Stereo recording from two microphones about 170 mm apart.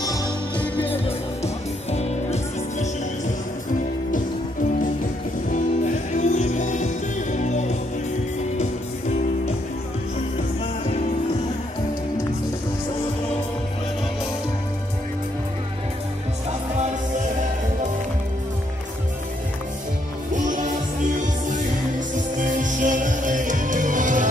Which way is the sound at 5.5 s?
45° left (ahead or behind).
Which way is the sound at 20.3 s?
50° right (ahead or behind).